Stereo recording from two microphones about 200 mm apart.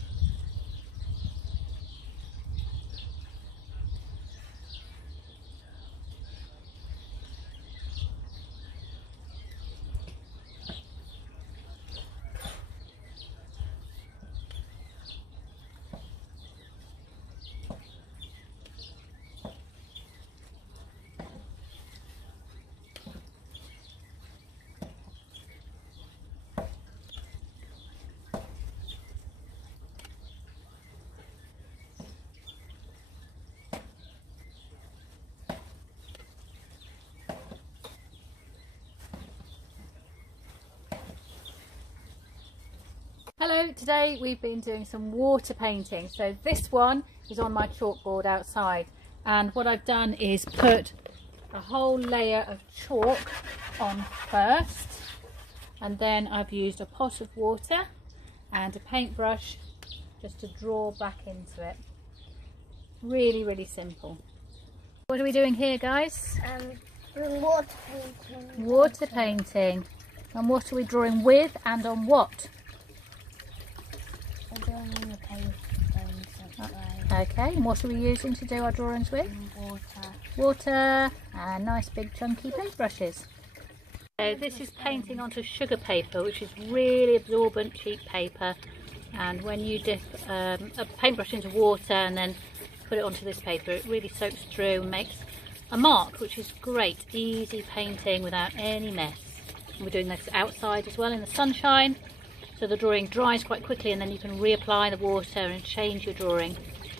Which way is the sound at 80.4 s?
Centre (ahead or behind).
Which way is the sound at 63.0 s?
20° right (ahead or behind).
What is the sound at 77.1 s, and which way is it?
Speech, 5° right (ahead or behind).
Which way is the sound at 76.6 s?
5° right (ahead or behind).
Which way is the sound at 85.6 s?
5° left (ahead or behind).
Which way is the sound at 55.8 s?
25° right (ahead or behind).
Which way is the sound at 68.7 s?
Centre (ahead or behind).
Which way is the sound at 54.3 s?
10° right (ahead or behind).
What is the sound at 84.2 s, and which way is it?
Speech, 5° left (ahead or behind).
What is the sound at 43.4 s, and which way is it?
A woman's voice, 20° right (ahead or behind).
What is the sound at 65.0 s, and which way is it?
Speech, 5° left (ahead or behind).